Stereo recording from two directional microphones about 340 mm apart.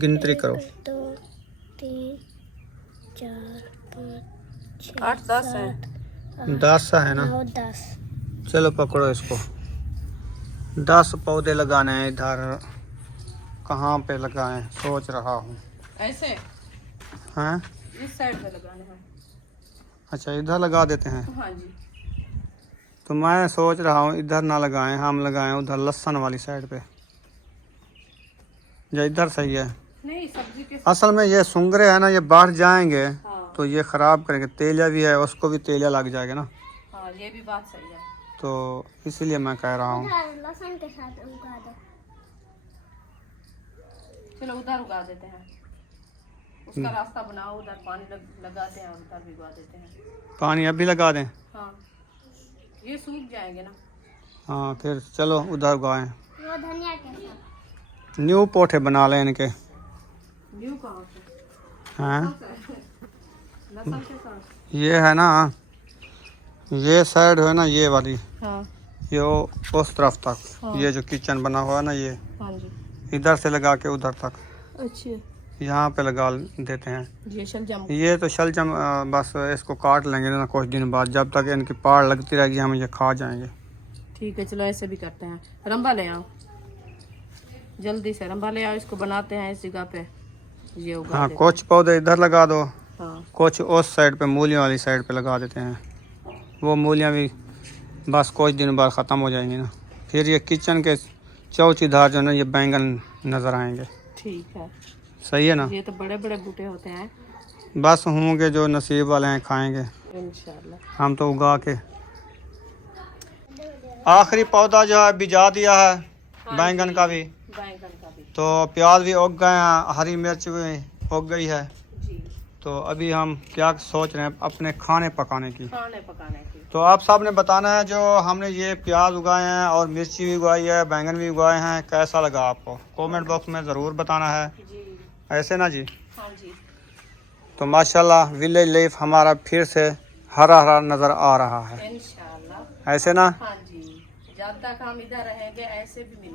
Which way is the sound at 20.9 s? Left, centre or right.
Centre.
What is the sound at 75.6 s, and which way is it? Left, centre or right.
Speech, centre.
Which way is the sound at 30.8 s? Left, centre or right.
Centre.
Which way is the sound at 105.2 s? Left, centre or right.
Centre.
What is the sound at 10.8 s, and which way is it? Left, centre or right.
Speech, centre.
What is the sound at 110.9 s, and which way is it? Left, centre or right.
Speech, centre.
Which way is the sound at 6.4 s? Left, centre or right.
Centre.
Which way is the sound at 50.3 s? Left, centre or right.
Centre.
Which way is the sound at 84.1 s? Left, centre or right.
Centre.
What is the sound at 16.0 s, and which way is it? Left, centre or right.
Speech, centre.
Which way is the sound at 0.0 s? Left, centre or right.
Centre.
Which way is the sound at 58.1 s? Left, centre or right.
Centre.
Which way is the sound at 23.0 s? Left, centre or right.
Centre.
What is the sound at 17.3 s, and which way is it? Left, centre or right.
A woman's voice, centre.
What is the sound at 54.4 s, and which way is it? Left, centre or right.
Speech, centre.